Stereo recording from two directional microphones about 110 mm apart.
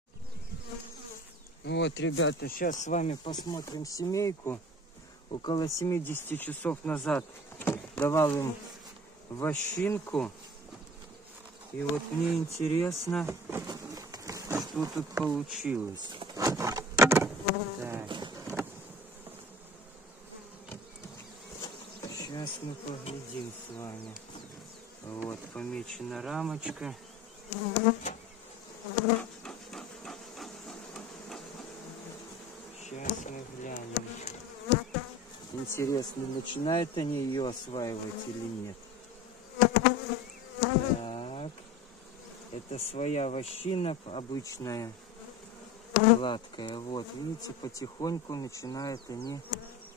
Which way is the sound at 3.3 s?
40° left (ahead or behind).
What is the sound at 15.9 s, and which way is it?
Speech, 45° right (ahead or behind).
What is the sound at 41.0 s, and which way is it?
Insect, 75° left (ahead or behind).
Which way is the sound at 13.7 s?
35° right (ahead or behind).